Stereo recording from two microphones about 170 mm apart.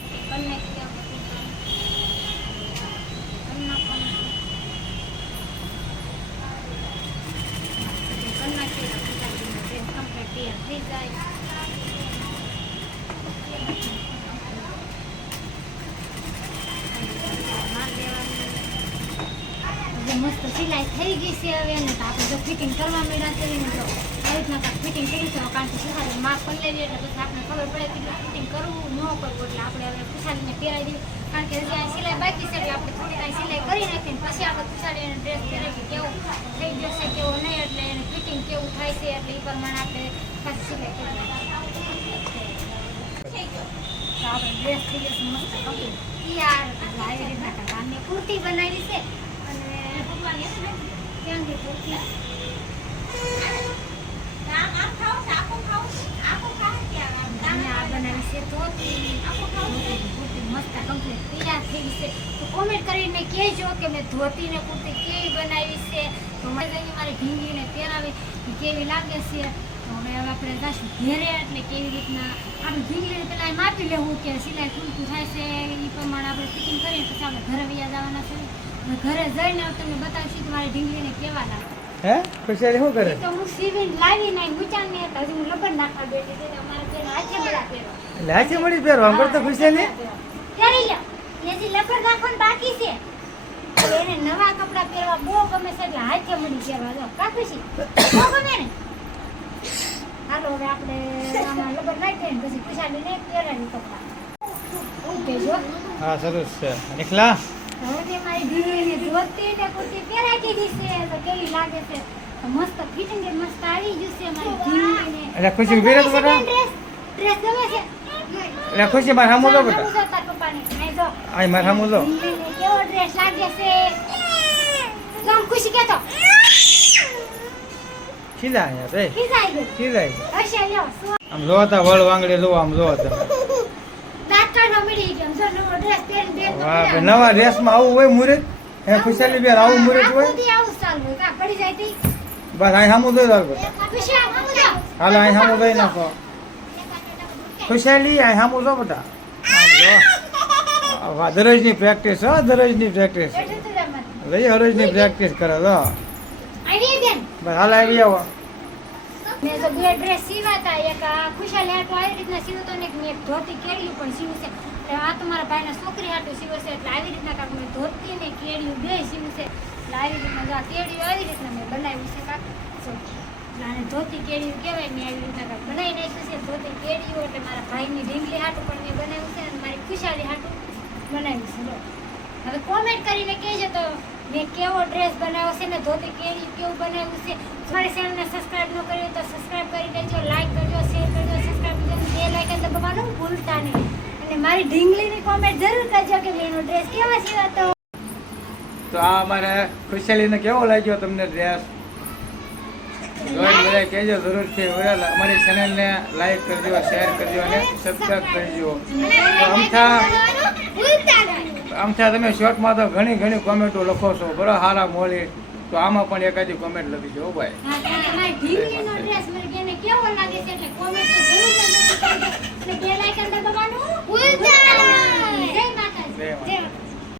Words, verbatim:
Connect yung kapitong. Connect ko na. Connect yung kapitong. Complete yan. Design. મસ્ત સિલાઈ થઈ ગઈ છે હવે અને આપણે જો ફિટિંગ કરવા માંડ્યા છે ને જો આવી રીતના કાંઈક ફિટિંગ કરી છે કારણ કે સુસારી માપ કરી લેવી એટલે પછી આપણે ખબર પડે કે ફિટિંગ કરવું ન કરવું એટલે આપણે હવે સુસારીને પહેરાવી દઈએ કારણ કે હજી આ સિલાઈ બાકી છે એટલે આપણે થોડી કાંઈ સિલાઈ કરી નાખીને પછી આપણે સુસારીને ડ્રેસ પહેરાવી કેવું થઈ જશે કેવું નહીં એટલે એને ફિટિંગ કેવું થાય છે એટલે એ પ્રમાણે આપણે ખાસ સિલાઈ કરી નાખીએ તો આપણે ડ્રેસ થઈ જશે મસ્ત કપડું યાર આવી રીતના કાંઈ કુર્તી બનાવી છે ક્યાં ગઈ કુર્તી આમ આમ ખાઓ આખો ખાઓ આખો ખાઓ ક્યાં આમ આ બનાવી છે ધોતી આખો ખાઓ કુર્તી મસ્ત કમ્પ્લીટ તૈયાર થઈ ગઈ છે તો કોમેન્ટ કરીને કહેજો કે મેં ધોતી ને કુર્તી કેવી બનાવી છે તો મને જઈને મારી ઢીંગીને પહેરાવી કેવી લાગે છે તો હવે હવે આપણે જઈશું ઘેરે એટલે કેવી રીતના આપણે ઢીંગલીને પહેલાં માપી લેવું કે સિલાઈ ખૂલતું થાય છે એ પ્રમાણે આપણે ફિટિંગ કરીએ પછી આપણે ઘરે વયા જવાના છે ઘરે જઈને તમને બતાવીશું તમારી ઢીંગલીને કેવા લાગે હે પછી શું કરે તો હું સીવીને લાવી નહીં મુચાન ને હતા હજી હું લગન નાખવા બેઠી છે અમારે બેન હાથે બળા પહેરવા એટલે હાથે મળી પહેરવા આમ કરતો ખુશી ને કરી લે એજી લગન નાખવાનું બાકી છે એને નવા કપડા પહેરવા બહુ ગમે છે એટલે હાથે મળી પહેરવા જો કાપી છે બહુ ગમે ને હાલો હવે આપણે આમાં લગન નાખીએ ને પછી ખુશાલી ને પહેરાવી કપડા ઓકે જો હા સરસ છે નીકળા હવે મારી ઢીંગલીને ધોતી ને કુર્તી પહેરાવી દીધી છે તો કેવી લાગે છે મસ્ત ફિટિંગ મસ્ત આવી ગયું છે મારી ઢીંગલીને એટલે ખુશી બેરે તો ડ્રેસ ડ્રેસ ગમે છે એટલે ખુશી માર હામો લો બેટા તાર પપ્પાને આઈ જો આઈ માર હામો લો કેવો ડ્રેસ લાગે છે જમ ખુશી કે તો ખીલાય રે ખીલાય ગઈ ખીલાય અશે લ્યો આમ જોતા વળ વાંગડે લો આમ જોતા નવા ડ્રેસ માં આવું હોય મુરત હે ખુશાલી બેર આવું મુરત હોય આવું ચાલુ કા પડી જાય તી બસ આ હામો દોઈ લાવ બેટા હાલ આ હામો દોઈ નાખો ખુશાલી આ હામો જો બેટા આમ જો આ દરરોજ ની પ્રેક્ટિસ હો દરરોજ ની પ્રેક્ટિસ લઈ હરોજ ની પ્રેક્ટિસ કરે જો આવી બેન બસ હાલ આવી આવો મેં તો બે ડ્રેસ સીવાતા એક ખુશાલી હાટો આવી રીતના સીવો તો ને એક ધોતી કેળ્યું પણ સીવું છે આ તો મારા ભાઈના છોકરી હાટું સીવો છે એટલે આવી રીતના કાંક મેં ધોતી ને કેળ્યું બે સીવું છે એટલે આવી રીતના જો આ કેળ્યું આવી રીતના મેં બનાવ્યું છે કાંક એટલે આને ધોતી કેળ્યું કહેવાય મેં આવી રીતના કાંક બનાવી નાખ્યું છે ધોતી કેળ્યું એટલે મારા ભાઈની ઢીંગલી હાટું પણ મેં બનાવ્યું છે અને મારી ખુશાલી હાટું બનાવ્યું છે હવે કોમેન્ટ કરીને કહેજો તો મેં કેવો ડ્રેસ બનાવ્યો છે ને ધોતી કેળ્યું કેવું બનાવ્યું છે મારી ચેનલને સબસ્ક્રાઇબ ન કર્યું તો સબસ્ક્રાઇબ કરી દેજો લાઈક કરજો શેર કરજો સબસ્ક્રાઇબ કરજો બે લાઈક દબાવવાનું ભૂલતા નહીં અને મારી ઢીંગલીની કોમેન્ટ જરૂર કરજો કે મેનો ડ્રેસ કેવો સીવાતો તો આ અમારે ખુશાલીને કેવો લાગ્યો તમને ડ્રેસ જોઈ બધા કહેજો જરૂરથી અમારી ચેનલને લાઈક કરજો શેર કરજો અને સબસ્ક્રાઇબ કરજો તો અમથા અમથા તમે શોર્ટમાં તો ઘણી ઘણી કોમેન્ટો લખો છો બરાબર હારા મોળી તો આમાં પણ એકાદી કોમેન્ટ લખી જો ભાઈ હા તમારી ઢીંગલીનો ડ્રેસ મને કેને કેવો લાગે છે એટલે કોમેન્ટ જરૂર કરજો એટલે બે લાઈક દબાવવાનું ભૂલતા નહીં જય માતાજી જય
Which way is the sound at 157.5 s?
20° left (ahead or behind).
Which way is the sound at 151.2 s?
25° left (ahead or behind).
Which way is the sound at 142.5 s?
15° left (ahead or behind).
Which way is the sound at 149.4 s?
5° right (ahead or behind).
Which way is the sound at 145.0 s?
20° left (ahead or behind).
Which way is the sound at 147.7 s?
20° left (ahead or behind).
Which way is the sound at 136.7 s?
10° left (ahead or behind).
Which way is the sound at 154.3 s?
25° left (ahead or behind).